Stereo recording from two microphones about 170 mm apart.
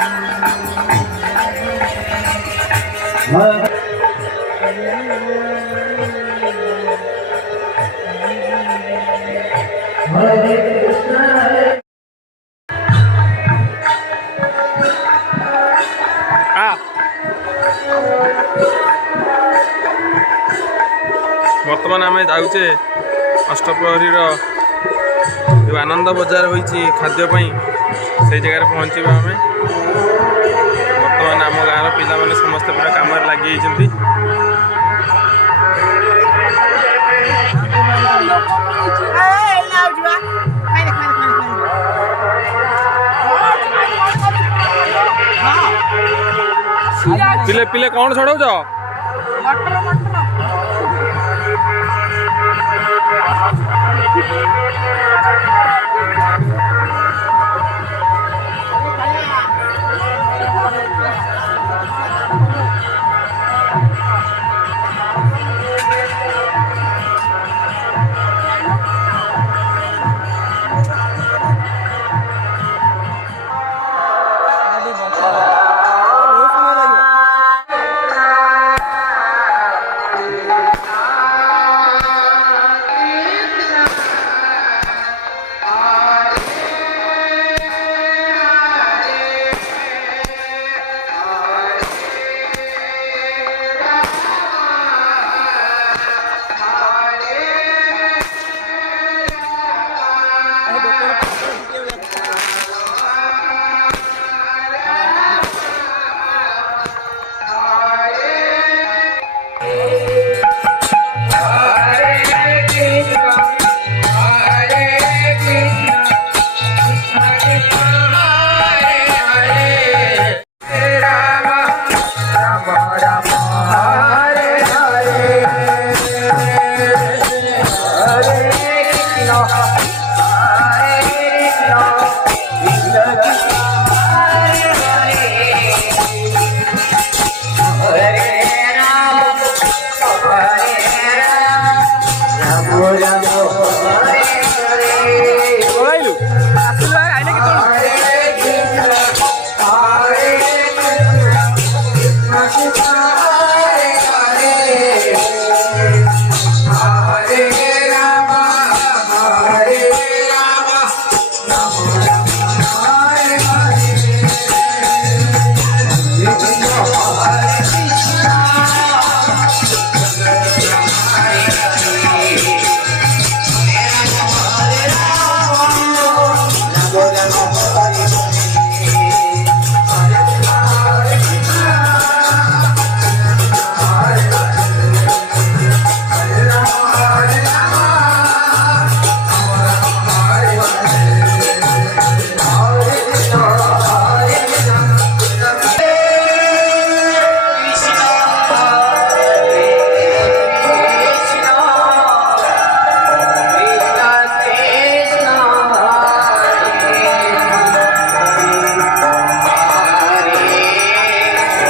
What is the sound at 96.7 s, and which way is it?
Music, 40° left (ahead or behind).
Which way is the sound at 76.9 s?
30° right (ahead or behind).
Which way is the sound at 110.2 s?
40° right (ahead or behind).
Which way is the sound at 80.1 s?
15° left (ahead or behind).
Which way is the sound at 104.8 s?
40° left (ahead or behind).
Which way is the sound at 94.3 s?
40° left (ahead or behind).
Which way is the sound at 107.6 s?
40° left (ahead or behind).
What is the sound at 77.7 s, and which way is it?
Music, 5° right (ahead or behind).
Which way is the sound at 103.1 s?
45° left (ahead or behind).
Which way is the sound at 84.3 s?
45° left (ahead or behind).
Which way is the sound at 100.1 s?
40° left (ahead or behind).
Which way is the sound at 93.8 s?
40° left (ahead or behind).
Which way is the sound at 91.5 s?
40° left (ahead or behind).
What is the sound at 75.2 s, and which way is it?
Music, 30° right (ahead or behind).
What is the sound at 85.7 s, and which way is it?
Music, 40° left (ahead or behind).